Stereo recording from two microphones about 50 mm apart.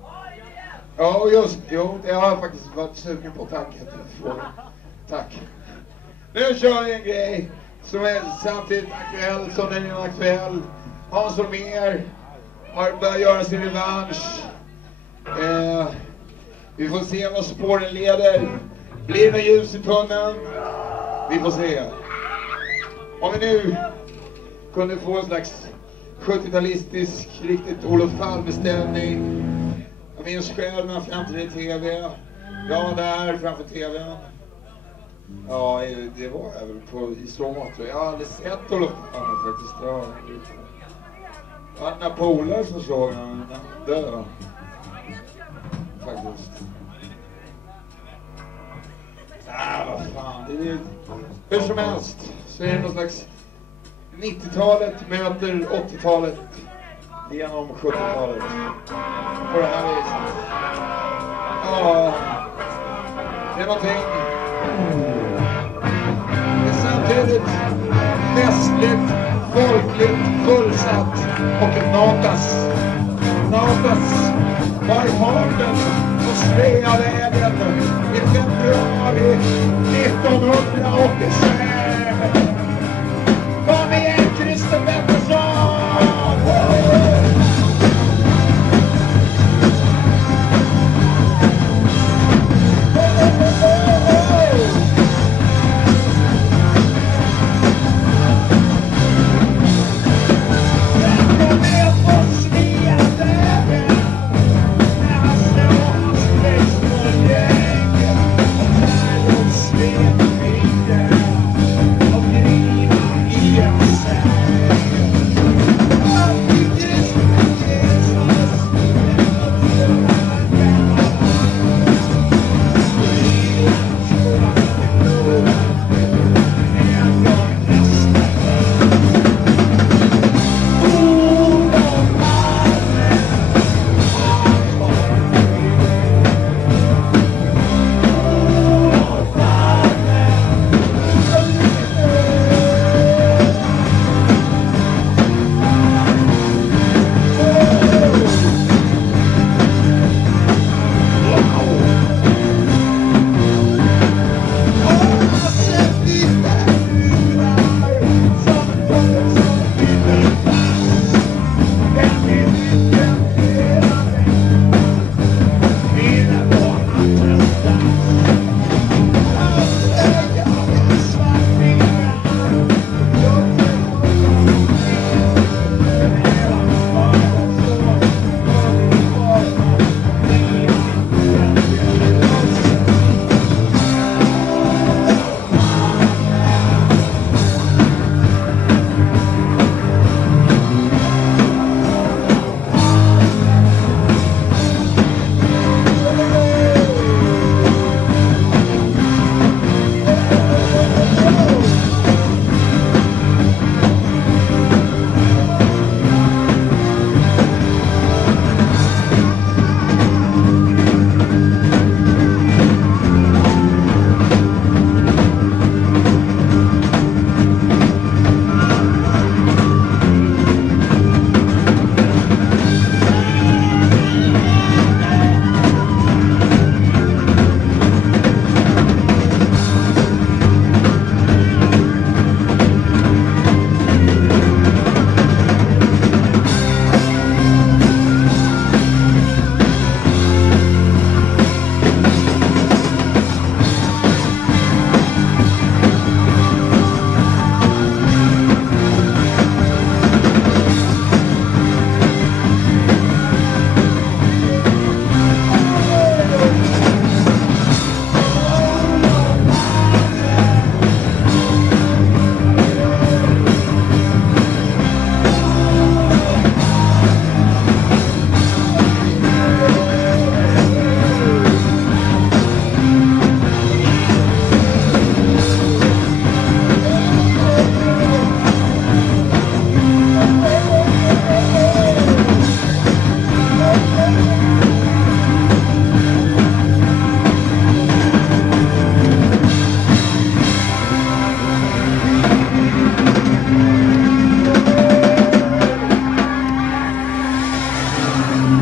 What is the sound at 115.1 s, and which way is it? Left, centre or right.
Music, left.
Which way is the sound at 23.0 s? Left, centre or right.
Left.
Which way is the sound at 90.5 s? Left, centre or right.
Left.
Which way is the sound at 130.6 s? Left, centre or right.
Left.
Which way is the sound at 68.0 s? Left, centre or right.
Left.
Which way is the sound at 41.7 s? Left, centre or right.
Left.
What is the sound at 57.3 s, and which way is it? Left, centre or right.
Music, left.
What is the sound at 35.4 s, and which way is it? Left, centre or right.
A man's voice, left.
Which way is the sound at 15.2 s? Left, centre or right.
Left.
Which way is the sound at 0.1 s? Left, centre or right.
Left.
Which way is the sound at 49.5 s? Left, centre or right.
Left.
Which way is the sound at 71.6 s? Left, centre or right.
Left.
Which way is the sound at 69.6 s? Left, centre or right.
Left.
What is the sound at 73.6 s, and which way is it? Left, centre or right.
Music, left.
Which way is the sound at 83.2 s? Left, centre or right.
Left.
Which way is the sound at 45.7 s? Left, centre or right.
Left.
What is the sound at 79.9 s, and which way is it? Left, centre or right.
Music, left.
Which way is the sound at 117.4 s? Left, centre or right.
Left.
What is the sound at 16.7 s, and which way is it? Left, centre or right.
A man's voice, left.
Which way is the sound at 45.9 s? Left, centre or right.
Left.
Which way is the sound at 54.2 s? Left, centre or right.
Left.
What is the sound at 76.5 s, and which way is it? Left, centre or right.
Music, left.